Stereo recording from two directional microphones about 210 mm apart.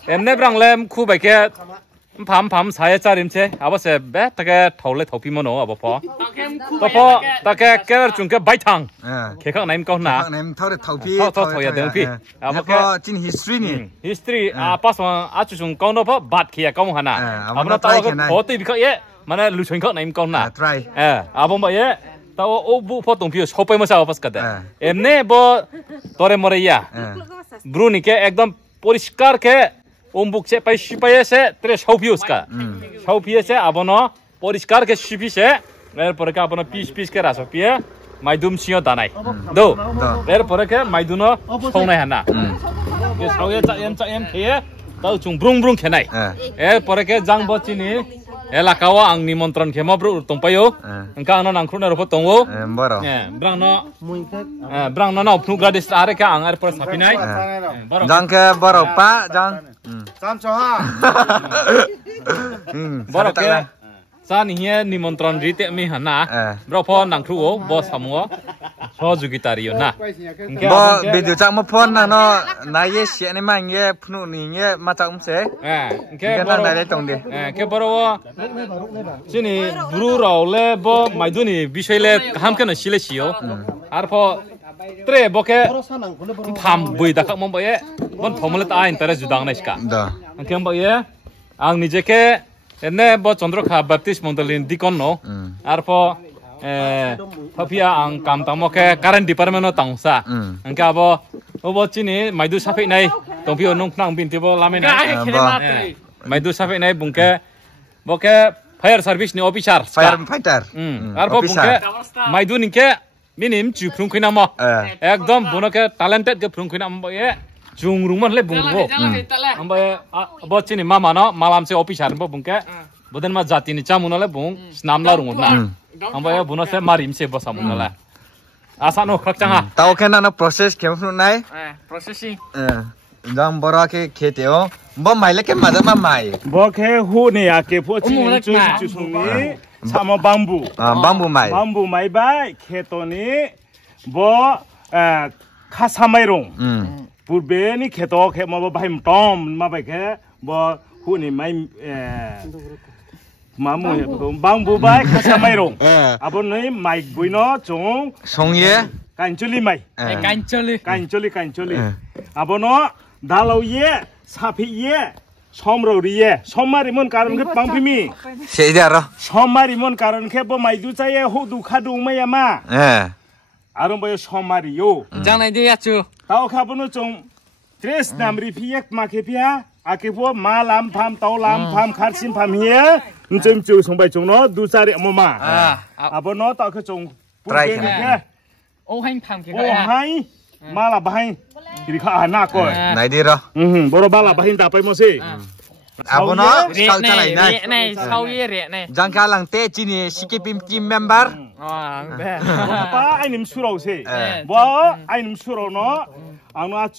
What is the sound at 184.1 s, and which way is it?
Speech, 20° right (ahead or behind).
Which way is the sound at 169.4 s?
15° left (ahead or behind).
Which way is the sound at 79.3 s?
Centre (ahead or behind).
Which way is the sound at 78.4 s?
45° left (ahead or behind).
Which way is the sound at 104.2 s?
30° right (ahead or behind).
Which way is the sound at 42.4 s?
45° left (ahead or behind).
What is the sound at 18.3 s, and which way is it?
Speech, centre (ahead or behind).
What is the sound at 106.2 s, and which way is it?
Speech, centre (ahead or behind).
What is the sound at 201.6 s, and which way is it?
Speech, centre (ahead or behind).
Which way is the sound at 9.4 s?
Centre (ahead or behind).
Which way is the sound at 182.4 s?
10° right (ahead or behind).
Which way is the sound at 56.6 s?
35° right (ahead or behind).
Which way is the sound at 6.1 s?
40° left (ahead or behind).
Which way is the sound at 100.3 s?
20° left (ahead or behind).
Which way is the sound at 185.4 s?
40° left (ahead or behind).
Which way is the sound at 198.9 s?
15° left (ahead or behind).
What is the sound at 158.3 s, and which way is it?
Speech, 15° left (ahead or behind).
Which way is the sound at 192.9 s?
15° left (ahead or behind).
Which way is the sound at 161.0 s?
Centre (ahead or behind).